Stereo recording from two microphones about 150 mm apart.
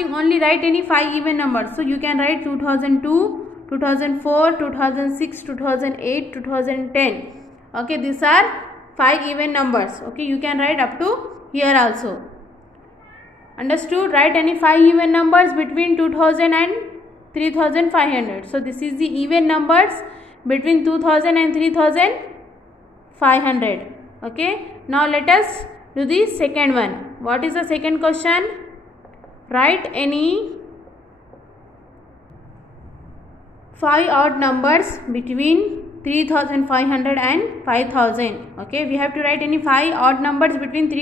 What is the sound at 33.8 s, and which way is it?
A woman's voice, 15° left (ahead or behind).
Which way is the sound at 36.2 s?
10° left (ahead or behind).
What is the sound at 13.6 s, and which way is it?
A woman's voice, 5° left (ahead or behind).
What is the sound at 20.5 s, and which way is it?
A woman's voice, 5° left (ahead or behind).